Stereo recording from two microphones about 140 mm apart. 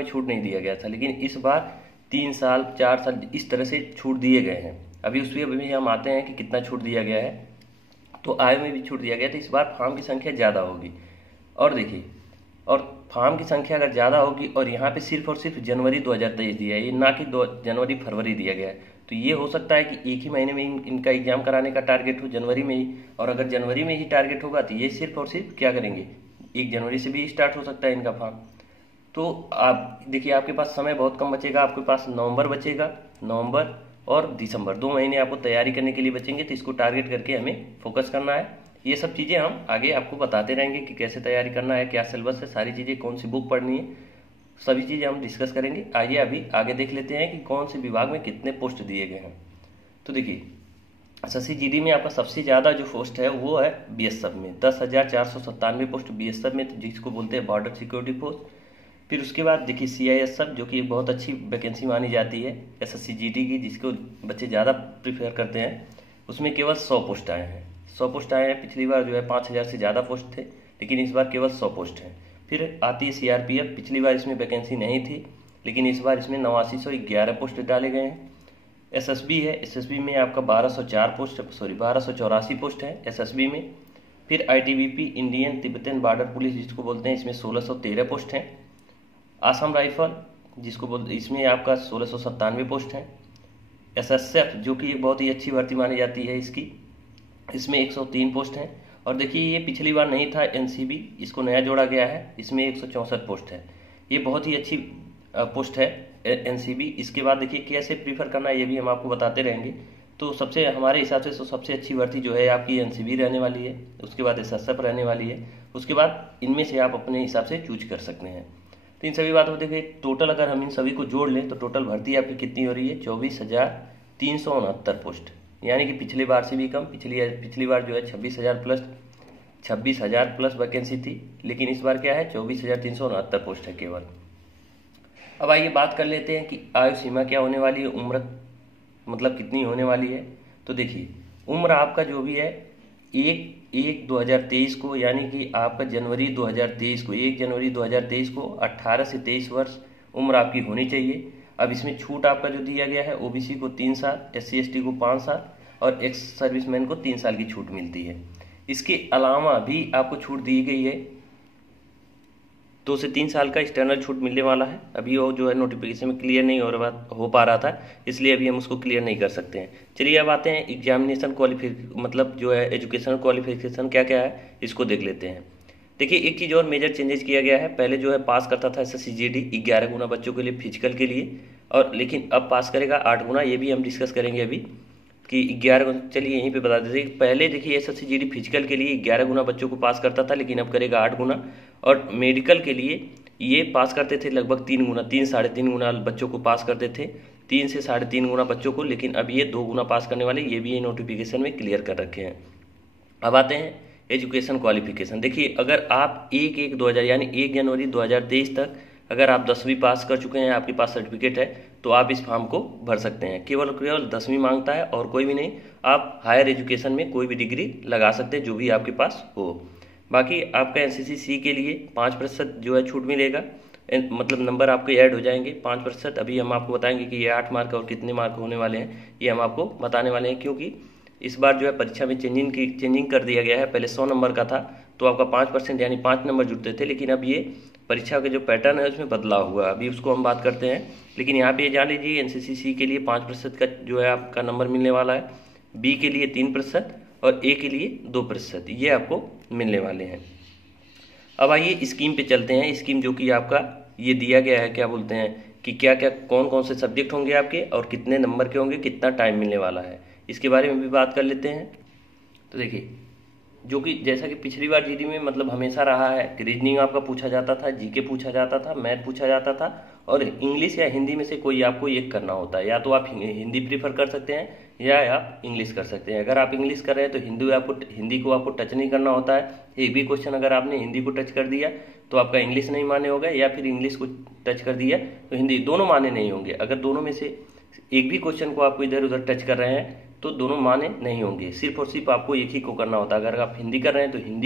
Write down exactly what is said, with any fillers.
छूट नहीं दिया गया था, लेकिन इस बार तीन साल चार साल इस तरह से छूट दिए गए हैं। अभी उस पर अभी हम आते हैं कि कितना छूट दिया गया है। तो आय में भी छूट दिया गया, तो इस बार फार्म की संख्या ज़्यादा होगी। और देखिए, और फार्म की संख्या अगर ज़्यादा होगी और यहाँ पे सिर्फ और सिर्फ जनवरी दो हज़ार तेईस दिया है, ये ना कि दो जनवरी फरवरी दिया गया है, तो ये हो सकता है कि एक ही महीने में इन, इनका एग्जाम कराने का टारगेट हो, जनवरी में ही। और अगर जनवरी में ही टारगेट होगा तो ये सिर्फ और सिर्फ क्या करेंगे, एक जनवरी से भी स्टार्ट हो सकता है इनका फॉर्म। तो आप देखिए, आपके पास समय बहुत कम बचेगा, आपके पास नवंबर बचेगा, नवंबर और दिसंबर दो महीने आपको तैयारी करने के लिए बचेंगे। तो इसको टारगेट करके हमें फोकस करना है। ये सब चीज़ें हम आगे आपको बताते रहेंगे कि कैसे तैयारी करना है, क्या सिलेबस है, सारी चीज़ें, कौन सी बुक पढ़नी है, सभी चीज़ें हम डिस्कस करेंगे। आइए अभी आगे देख लेते हैं कि कौन से विभाग में कितने पोस्ट दिए गए हैं। तो देखिए, एसएससी जीडी में आपका सबसे ज़्यादा जो पोस्ट है वो है बीएसएफ में, दस हज़ार चार सौ सत्तानवे पोस्ट बीएसएफ में, जिसको बोलते हैं बॉर्डर सिक्योरिटी फोर्स। फिर उसके बाद देखिए सीआईएसएफ, जो कि बहुत अच्छी वैकेंसी मानी जाती है एसएससी जीडी की, जिसको बच्चे ज़्यादा प्रीफेयर करते हैं, उसमें केवल सौ पोस्ट आए हैं। सौ पोस्ट आए हैं, पिछली बार जो है पाँच हज़ार से ज़्यादा पोस्ट थे, लेकिन इस बार केवल सौ पोस्ट हैं। फिर आती है सीआरपीएफ, पिछली बार इसमें वैकेंसी नहीं थी, लेकिन इस बार इसमें नवासी सौ ग्यारह पोस्ट डाले गए हैं। एसएसबी है, एसएसबी में आपका बारह सौ चार पोस्ट सॉरी बारह सौ चौरासी पोस्ट है एसएसबी में। फिर ITBP, Indian Tibetan border police जिसको बोलते हैं, इसमें सोलह सौ तेरह पोस्ट हैं। आसाम राइफल जिसको बोलते, इसमें आपका सोलह सौ सत्तानवे पोस्ट हैं। एसएसएफ जो कि एक बहुत ही अच्छी भर्ती मानी जाती है इसकी, इसमें एक सौ तीन पोस्ट हैं। और देखिए, ये पिछली बार नहीं था एनसीबी, इसको नया जोड़ा गया है, इसमें एक सौ चौंसठ पोस्ट है। ये बहुत ही अच्छी पोस्ट है एनसीबी। इसके बाद देखिए कैसे प्रीफर करना है, ये भी हम आपको बताते रहेंगे। तो सबसे हमारे हिसाब से तो सबसे अच्छी भर्ती जो है आपकी एनसीबी रहने वाली है, उसके बाद एसएसएफ रहने वाली है, उसके बाद इनमें से आप अपने हिसाब से चूज कर सकते हैं। तो इन सभी बातों को देखिए, टोटल अगर हम इन सभी को जोड़ लें तो टोटल भर्ती आपकी कितनी हो रही है, चौबीस हज़ार तीन सौ उनहत्तर पोस्ट, यानी कि पिछली बार से भी कम। पिछली पिछली बार जो है छब्बीस हज़ार प्लस छब्बीस हज़ार प्लस वैकेंसी थी, लेकिन इस बार क्या है, चौबीस हज़ार तीन सौ उनहत्तर पोस्ट है केवल। अब आइए बात कर लेते हैं कि आयु सीमा क्या होने वाली है, उम्र मतलब कितनी होने वाली है। तो देखिए, उम्र आपका जो भी है एक एक दो हज़ार तेईस को, यानी कि आपका जनवरी दो हज़ार तेईस को, एक जनवरी दो हज़ार तेईस को अट्ठारह से तेईस वर्ष उम्र आपकी होनी चाहिए। अब इसमें छूट आपका जो दिया गया है, ओबीसी को तीन साल, एस सी एस टी को पाँच साल और एक्स सर्विसमैन को तीन साल की छूट मिलती है। इसके अलावा भी आपको छूट दी गई है, दो से तीन साल का एक्सटर्नल छूट मिलने वाला है। अभी वो जो है नोटिफिकेशन में क्लियर नहीं हो रहा हो पा रहा था, इसलिए अभी हम उसको क्लियर नहीं कर सकते हैं। चलिए अब आते हैं एग्जामिनेशन क्वालिफिकेशन, मतलब जो है एजुकेशनल क्वालिफिकेशन क्या क्या है, इसको देख लेते हैं। देखिए, एक चीज़ और मेजर चेंजेस किया गया है। पहले जो है पास करता था एसएससी जीडी ग्यारह गुना बच्चों के लिए फिजिकल के लिए, और लेकिन अब पास करेगा आठ गुना, ये भी हम डिस्कस करेंगे अभी कि ग्यारह गुना। चलिए यहीं पे बता देते हैं, पहले देखिए एसएससी जीडी फिजिकल के लिए ग्यारह गुना बच्चों को पास करता था, लेकिन अब करेगा आठ गुना। और मेडिकल के लिए ये पास करते थे लगभग तीन गुना, तीन साढ़े तीन गुना बच्चों को पास करते थे, तीन से साढ़े तीन गुना बच्चों को, लेकिन अब ये दो गुना पास करने वाले, ये भी ये नोटिफिकेशन में क्लियर कर रखे हैं। अब आते हैं एजुकेशन क्वालिफिकेशन। देखिए, अगर आप एक एक दो हज़ार यानी एक जनवरी दो हज़ार तेईस तक अगर आप दसवीं पास कर चुके हैं, आपके पास सर्टिफिकेट है, तो आप इस फॉर्म को भर सकते हैं। केवल केवल दसवीं मांगता है और कोई भी नहीं। आप हायर एजुकेशन में कोई भी डिग्री लगा सकते हैं जो भी आपके पास हो। बाकी आपका एनसीसी सी के लिए पाँच प्रतिशत जो है छूट मिलेगा, मतलब नंबर आपके ऐड हो जाएंगे पाँच प्रतिशत। अभी हम आपको बताएंगे कि ये आठ मार्क और कितने मार्क होने वाले हैं, ये हम आपको बताने वाले हैं, क्योंकि इस बार जो है परीक्षा में चेंजिंग की चेंजिंग कर दिया गया है। पहले सौ नंबर का था तो आपका पाँच परसेंट यानी पाँच नंबर जुड़ते थे, लेकिन अब ये परीक्षा का जो पैटर्न है उसमें बदलाव हुआ, अभी उसको हम बात करते हैं। लेकिन यहाँ पे ये जान लीजिए, एनसीसी सी के लिए पाँच प्रतिशत का जो है आपका नंबर मिलने वाला है, बी के लिए तीन प्रतिशत और ए के लिए दो प्रतिशत, ये आपको मिलने वाले हैं। अब आइए स्कीम पे चलते हैं। स्कीम जो कि आपका ये दिया गया है, क्या बोलते हैं कि क्या क्या कौन कौन से सब्जेक्ट होंगे आपके और कितने नंबर के होंगे, कितना टाइम मिलने वाला है, इसके बारे में भी बात कर लेते हैं। तो देखिए, जो कि जैसा कि पिछली बार जीडी में मतलब हमेशा रहा है कि रीजनिंग आपका पूछा जाता था, जीके पूछा जाता था, मैथ पूछा जाता था और इंग्लिश या हिंदी में से कोई आपको एक करना होता है। या तो आप हिंदी प्रीफर कर सकते हैं या आप इंग्लिश कर सकते हैं। अगर आप इंग्लिश कर रहे हैं तो हिंदी आपको हिंदी को आपको टच नहीं करना होता है। एक भी क्वेश्चन अगर आपने हिंदी को टच कर दिया तो आपका इंग्लिश नहीं मान्य होगा, या फिर इंग्लिश को टच कर दिया तो हिंदी, दोनों मान्य नहीं होंगे। अगर दोनों में से एक भी क्वेश्चन को आपको इधर उधर टच कर रहे हैं तो दोनों मान्य नहीं होंगे। सिर्फ और सिर्फ आपको एक ही को करना होता है। अगर आप हिंदी कर रहे हैं तो हिंदी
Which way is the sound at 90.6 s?
25° right (ahead or behind).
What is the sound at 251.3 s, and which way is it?
A man's voice, centre (ahead or behind).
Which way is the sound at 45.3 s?
20° right (ahead or behind).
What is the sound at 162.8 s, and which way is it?
A man's voice, centre (ahead or behind).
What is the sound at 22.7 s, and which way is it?
Speech, 15° right (ahead or behind).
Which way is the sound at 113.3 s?
25° right (ahead or behind).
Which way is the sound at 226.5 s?
5° right (ahead or behind).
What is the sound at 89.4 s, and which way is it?
Speech, 25° right (ahead or behind).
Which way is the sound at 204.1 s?
Centre (ahead or behind).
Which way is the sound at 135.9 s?
20° right (ahead or behind).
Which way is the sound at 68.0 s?
15° right (ahead or behind).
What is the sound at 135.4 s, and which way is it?
A man's voice, 20° right (ahead or behind).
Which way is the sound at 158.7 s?
15° right (ahead or behind).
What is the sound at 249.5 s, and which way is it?
A man's voice, 5° right (ahead or behind).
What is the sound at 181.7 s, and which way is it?
A man's voice, centre (ahead or behind).